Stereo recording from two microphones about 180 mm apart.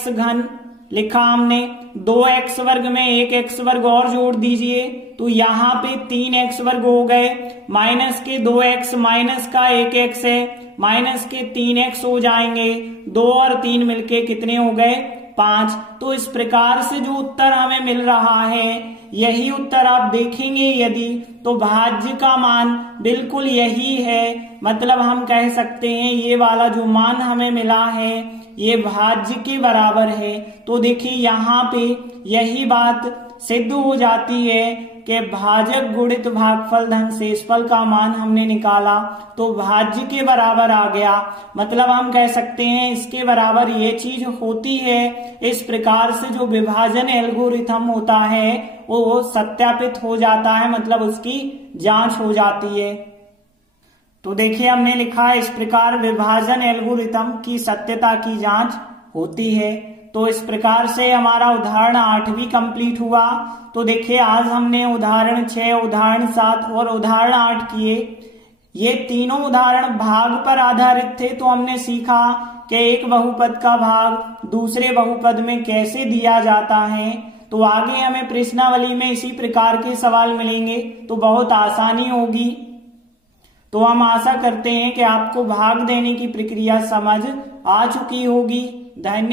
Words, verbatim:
घन लिखा हमने, दो एक्स वर्ग में एक एक्स वर्ग और जोड़ दीजिए तो यहाँ पे तीन एक्स वर्ग हो गए, माइनस के दो एक्स माइनस का एक एक्स है, माइनस के तीन एक्स हो जाएंगे, दो और तीन मिलके कितने हो गए पांच। तो इस प्रकार से जो उत्तर हमें मिल रहा है यही उत्तर आप देखेंगे यदि तो भाज्य का मान बिल्कुल यही है, मतलब हम कह सकते हैं ये वाला जो मान हमें मिला है ये भाज्य के बराबर है। तो देखिए यहाँ पे यही बात सिद्ध हो जाती है कि भाजक गुणित भागफल धन शेषफल का मान हमने निकाला तो भाज्य के बराबर आ गया, मतलब हम कह सकते हैं इसके बराबर ये चीज होती है। इस प्रकार से जो विभाजन एल्गोरिथम होता है वो सत्यापित हो जाता है, मतलब उसकी जांच हो जाती है। तो देखिए हमने लिखा है इस प्रकार विभाजन एल्गोरिथम की सत्यता की जांच होती है। तो इस प्रकार से हमारा उदाहरण आठ भी कंप्लीट हुआ। तो देखिए आज हमने उदाहरण छह, उदाहरण सात और उदाहरण आठ किए। ये तीनों उदाहरण भाग पर आधारित थे। तो हमने सीखा कि एक बहुपद का भाग दूसरे बहुपद में कैसे दिया जाता है। तो आगे हमें प्रश्नावली में इसी प्रकार के सवाल मिलेंगे तो बहुत आसानी होगी। तो हम आशा करते हैं कि आपको भाग देने की प्रक्रिया समझ आ चुकी होगी। धन्यवाद।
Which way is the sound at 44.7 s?
30° right (ahead or behind).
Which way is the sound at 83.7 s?
25° right (ahead or behind).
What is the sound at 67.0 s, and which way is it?
Speech, 25° right (ahead or behind).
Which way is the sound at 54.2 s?
20° right (ahead or behind).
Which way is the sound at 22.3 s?
30° right (ahead or behind).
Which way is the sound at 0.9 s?
30° right (ahead or behind).